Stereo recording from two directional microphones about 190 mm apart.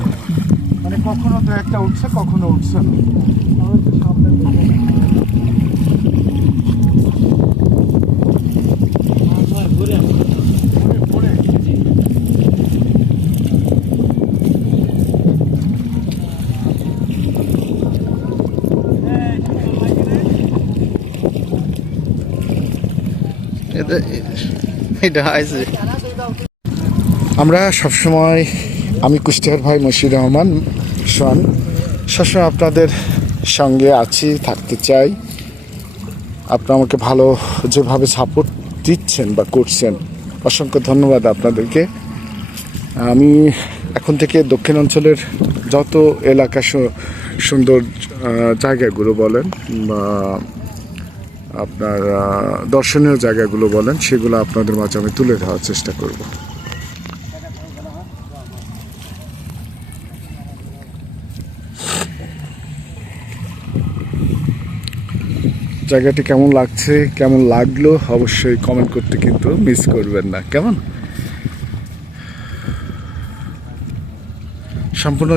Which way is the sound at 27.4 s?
5° left (ahead or behind).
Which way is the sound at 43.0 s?
10° right (ahead or behind).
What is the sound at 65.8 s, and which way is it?
Speech, 5° right (ahead or behind).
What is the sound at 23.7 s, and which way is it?
Speech, centre (ahead or behind).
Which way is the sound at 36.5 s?
5° left (ahead or behind).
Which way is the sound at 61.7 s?
Centre (ahead or behind).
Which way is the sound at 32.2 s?
5° left (ahead or behind).